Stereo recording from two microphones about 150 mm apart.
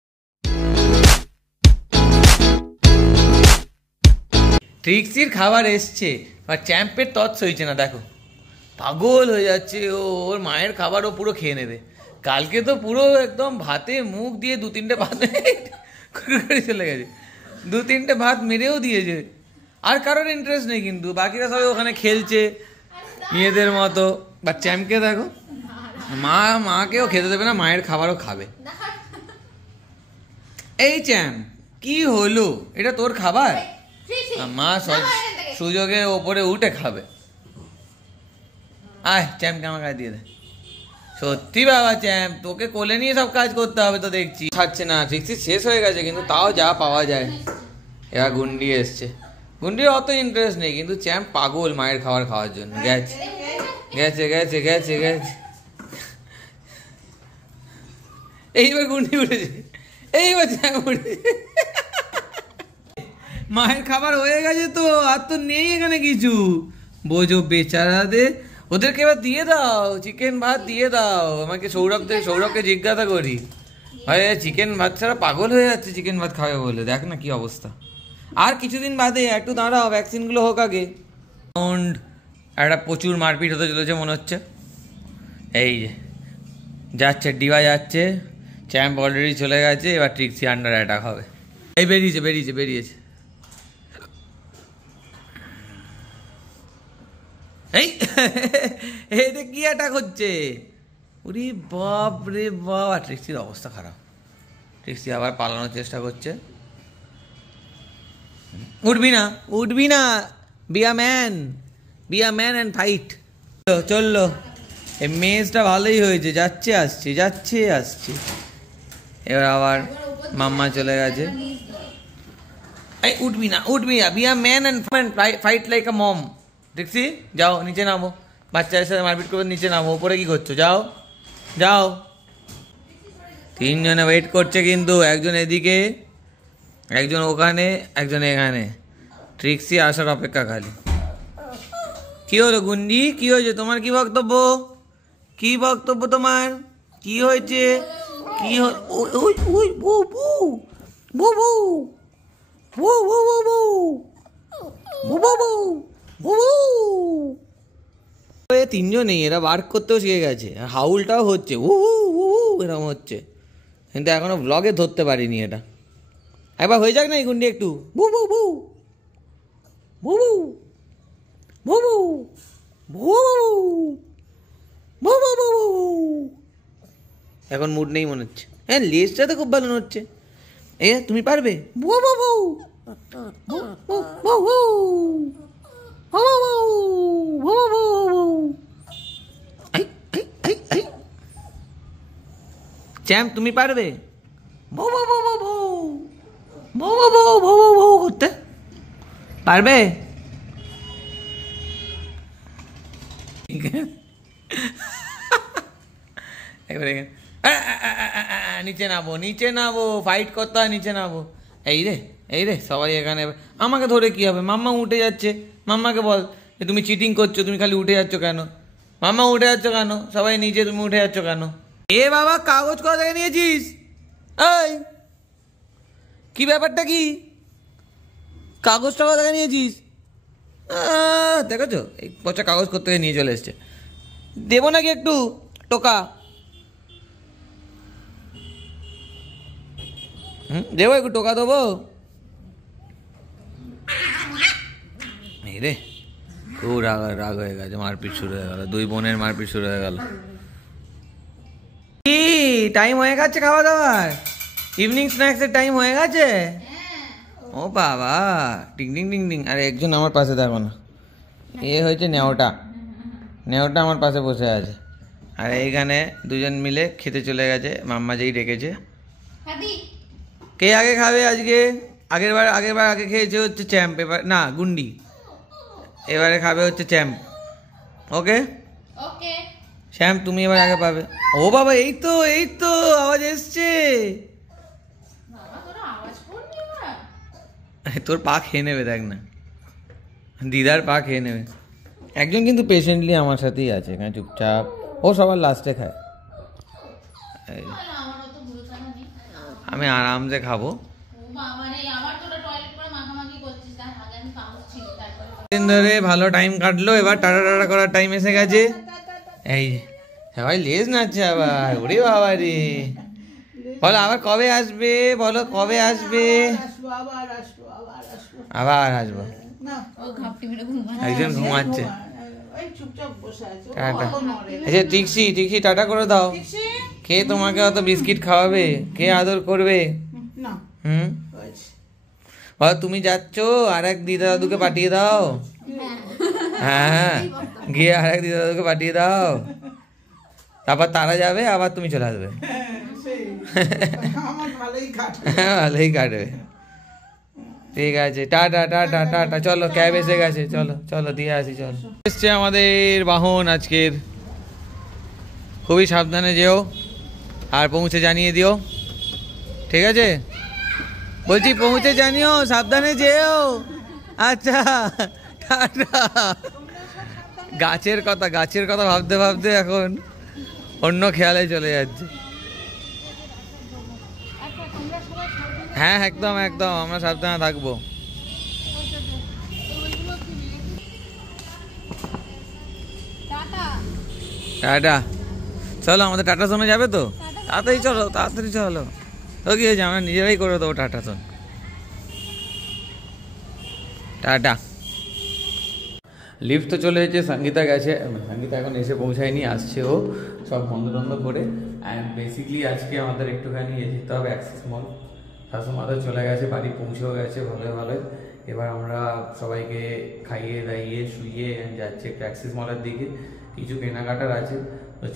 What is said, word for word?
ট্রিক্সির খাবার এসছে আর চ্যাম্পের তৎস হয়েছে না, দেখো পাগল হয়ে যাচ্ছে ও, ওর মায়ের খাবারও পুরো খেয়ে নেবে। কালকে তো পুরো একদম ভাতে মুখ দিয়ে দু তিনটে ভাত চলে গেছে, দু তিনটে ভাত মেরেও দিয়েছে। আর কারোর ইন্টারেস্ট নেই কিন্তু, বাকিরা সবাই ওখানে খেলছে মেয়েদের মতো। বা চ্যাম্পকে দেখো, মা মাকেও খেতে দেবে না, মায়ের খাবারও খাবে। এই চ্যাম্প কি হলো, এটা তোর খাবার? মা সুযোগে ওপরে উঠে খাবে। আয় চ্যাম্পকে আমার কাছে দিয়ে দে। সত্যি বাবা চ্যাম্প, তোকে কোলে নিয়ে সব কাজ করতে হবে তো দেখছি। খাচ্ছে না, ট্রিক্সি শেষ হয়ে গেছে কিন্তু তাও যা পাওয়া যায়। এবার গুন্ডি এসছে, গুন্ডির অত ইন্টারেস্ট নেই কিন্তু চ্যাম্প পাগল মায়ের খাবার খাওয়ার জন্য। গেছে গেছে গেছে গেছে গেছে এইবার গুন্ডি উঠেছে, এইবার চ্যাম্প উঠেছে। মায়ের খাবার হয়ে গেছে তো, আর তো নেই এখানে কিছু। বোঝো বেচারাদের, ওদেরকে এবার দিয়ে দাও, চিকেন ভাত দিয়ে দাও। আমাকে সৌরভ সৌরভকে জিজ্ঞাসা করি, ভাই চিকেন ভাত ছাড়া পাগল হয়ে যাচ্ছে চিকেন ভাত খাবে বলে। দেখ না কি অবস্থা। আর কিছুদিন বাদে একটু দাঁড়াও, ভ্যাকসিনগুলো হোক আগে। সাউন্ড একটা প্রচুর মারপিট হতে চলেছে মনে হচ্ছে। এই যে যাচ্ছে ডিবা যাচ্ছে, চ্যাম্প অলরেডি চলে গেছে, এবার ট্রিক্সি আন্ডার অ্যাটাক হবে। এই বেরিয়েছে বেরিয়েছে বেরিয়েছে এই এটা কি অ্যাটাক হচ্ছে? ওরে বাপ রে বাবা, ট্রিক্সির অবস্থা খারাপ। ট্রিক্সি আবার পালানোর চেষ্টা করছে। উঠবি না উঠবি না, be a man, be a man and fight. চললো, এই মেজটা ভালোই হয়েছে, যাচ্ছে আসছে যাচ্ছে আসছে। এবার আবার মাম্মা চলে গেছে। এই উঠবি না উঠবি না, be a man and fight like আ মম। ট্রিক্সি যাও নিচে নামো, বাচ্চাদের সাথে মারপিট করে নিচে নামো। ওপরে কি করছো? যাও যাও। তিনজনে ওয়েট করছে কিন্তু, একজন এদিকে একজন ওখানে একজন এখানে। ট্রিক্সি আসার অপেক্ষা খালি। কি হলো গুন্ডি, কি হয়েছে তোমার? কি বক্তব্য, কি বক্তব্য তোমার? কি হয়েছে? কি তিনজনেই এরা বার্ক করতেও শিখে গেছে, হাউলটাও হচ্ছে উ উ এরকম হচ্ছে, কিন্তু এখনো ব্লগে ধরতে পারিনি এটা। একবার হয়ে যাক না এই গুন্ডি একটু বু বু বু বু বু বু বু বু বু বু বু। এখন মুড নেই মনে হচ্ছে। হ্যাঁ লেজটা তো খুব ভালো হচ্ছে। এ তুমি পারবে? বু বু বু বু বু বু। চ্যাম্প তুমি পারবে করতে? পারবে? নিচে নাবো নিচে নাবো, ফাইট করতে হয় নিচে নাবো। এই রে এই রে সবাই এখানে। আমাকে ধরে কি হবে? মাম্মা উঠে যাচ্ছে, মাম্মাকে বল তুমি চিটিং করছো, তুমি খালি উঠে যাচ্ছ কেন? মাম্মা উঠে যাচ্ছ কেন? সবাই নিচে, তুমি উঠে যাচ্ছ কেন? এ বাবা কাগজ কোথা থেকে নিয়েছিস? এই কি ব্যাপারটা কি? কাগজটা কোথা থেকে নিয়েছিস? দেখেছো এই পচা কাগজ করতে নিয়ে চলে এসছে। দেবো নাকি একটু টোকা? হুম দেবো একটু টোকা দেবো? এই রে খুব রাগ রাগ হয়ে গেছে, মারপিট শুরু হয়ে গেল, দুই বোনের মারপিট শুরু হয়ে গেল। কি টাইম হয়ে গেছে খাওয়া দাওয়ার? ইভিনিং স্ন্যাক্সের টাইম হয়ে গেছে? ও বাবা টিং টিং টিং টিং। আরে একজন আমার পাশে দেখো না, এ হয়েছে নেওটা, নেওটা আমার পাশে বসে আছে। আর এইখানে দুজন মিলে খেতে চলে গেছে, মাম্মা যেই ডেকেছে। কে আগে খাবে আজকে? আগের বার আগের বার আগে খেয়েছে হচ্ছে চ্যাম্প, এবার না গুন্ডি, এবারে খাবে হচ্ছে চ্যাম্প। ওকে ওকে শ্যাম তুমি এবার আগে পাবে। ও বাবা এই তো এই তো আওয়াজ এসছে। তোর পা খেয়ে নেবে, দেখ না দিদার পা খেয়ে নেবে। একজন কিন্তু পেশেন্টলি আমার সাথেই আছে এখানে চুপচাপ, ও সবার লাস্টে খায়। আমি আরামসে খাবো। দিন ধরে ভালো টাইম কাটলো, এবার টাটা টাটা করার টাইম এসে গেছে। এই সবাই লেজ নাচছে আবার, ওরে বাবা রে। বলো আবার কবে আসবে, বলো কবে আসবে? আবার আসবো। একজন ঘুমাচ্ছে। টাটা। আচ্ছা টিক্সি টিক্সি টাটা করে দাও। কে তোমাকে অত বিস্কিট খাওয়াবে, কে আদর করবে? হুম বলো তুমি যাচ্ছ, আর এক দিদা দাদুকে পাঠিয়ে দাও। হ্যাঁ গিয়ে আর এক দিদা দাদুকে পাঠিয়ে দাও, তারপর তারা যাবে, আবার তুমি চলে আসবে। ভালোই কাটবে। ঠিক আছে টাটা টাটা টাটা। চলো ক্যাব এসে গেছে, চলো চলো দিয়ে আসি। চলো এসছে আমাদের বাহন আজকের। খুবই সাবধানে যেও আর পৌঁছে জানিয়ে দিও, ঠিক আছে? বলছি পৌঁছে জানিও, সাবধানে যেও। আচ্ছা টাটা। গাছের কথা গাছের কথা ভাবতে ভাবতে এখন অন্য খেয়ালে চলে যাচ্ছে। হ্যাঁ একদম একদম আমরা সাবধানে থাকবো। টাটা। চলো আমাদের টাটা শোনা যাবে তো? তাড়াতাড়ি চলো তাড়াতাড়ি চলো। তো কি হয়েছে, আমরা নিজেরাই করে দেবো টাটা শোন। টাটা। লিফট তো চলে এসেছে, সঙ্গীতা গেছে, সঙ্গীতা এখন এসে পৌঁছায়নি, আসছে ও সব বন্ধ বন্ধ করে। অ্যান্ড বেসিকলি আজকে আমাদের একটুখানি যেতে হবে অ্যাক্সিস মল। শাশুমাদের চলে গেছে, বাড়ি পৌঁছেও গেছে ভালো ভালো। এবার আমরা সবাইকে খাইয়ে দাইয়ে শুইয়ে যাচ্ছি একটু অ্যাক্সিস মলের দিকে, কিছু কেনাকাটার আছে।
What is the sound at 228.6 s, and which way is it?
A man's voice, 30° left (ahead or behind).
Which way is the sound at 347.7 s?
5° left (ahead or behind).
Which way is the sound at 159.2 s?
15° right (ahead or behind).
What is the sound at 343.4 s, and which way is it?
Speech, 10° left (ahead or behind).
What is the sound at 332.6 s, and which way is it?
Speech, 5° left (ahead or behind).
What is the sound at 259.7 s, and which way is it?
A man's voice, 50° left (ahead or behind).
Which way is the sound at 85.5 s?
10° left (ahead or behind).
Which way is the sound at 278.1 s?
10° left (ahead or behind).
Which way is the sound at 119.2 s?
10° left (ahead or behind).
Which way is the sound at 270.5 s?
10° left (ahead or behind).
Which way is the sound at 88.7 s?
Centre (ahead or behind).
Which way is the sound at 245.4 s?
10° left (ahead or behind).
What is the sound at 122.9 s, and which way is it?
A man's voice, centre (ahead or behind).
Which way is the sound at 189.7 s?
10° left (ahead or behind).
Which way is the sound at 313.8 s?
10° left (ahead or behind).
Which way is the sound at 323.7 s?
10° left (ahead or behind).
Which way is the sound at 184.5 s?
10° left (ahead or behind).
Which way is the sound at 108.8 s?
5° left (ahead or behind).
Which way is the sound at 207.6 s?
5° left (ahead or behind).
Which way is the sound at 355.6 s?
5° left (ahead or behind).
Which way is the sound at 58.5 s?
5° left (ahead or behind).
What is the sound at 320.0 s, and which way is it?
A woman's voice, 85° left.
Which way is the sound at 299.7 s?
10° left (ahead or behind).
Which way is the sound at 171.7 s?
10° left (ahead or behind).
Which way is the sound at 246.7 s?
5° left (ahead or behind).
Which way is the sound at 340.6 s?
10° left (ahead or behind).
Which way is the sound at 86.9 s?
10° left (ahead or behind).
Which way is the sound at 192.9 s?
5° left (ahead or behind).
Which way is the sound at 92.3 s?
10° left (ahead or behind).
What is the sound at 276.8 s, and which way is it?
A man's voice, 5° left (ahead or behind).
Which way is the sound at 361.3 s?
15° left (ahead or behind).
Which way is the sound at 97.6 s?
5° left (ahead or behind).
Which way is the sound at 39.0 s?
Centre (ahead or behind).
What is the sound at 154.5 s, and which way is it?
Dog, 25° left (ahead or behind).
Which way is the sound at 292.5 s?
70° left (ahead or behind).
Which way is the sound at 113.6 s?
Centre (ahead or behind).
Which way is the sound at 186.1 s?
10° left (ahead or behind).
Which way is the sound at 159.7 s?
Centre (ahead or behind).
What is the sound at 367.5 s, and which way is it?
Speech, 15° left (ahead or behind).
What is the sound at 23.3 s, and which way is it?
Speech, centre (ahead or behind).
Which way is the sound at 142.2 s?
10° left (ahead or behind).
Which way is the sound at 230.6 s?
15° left (ahead or behind).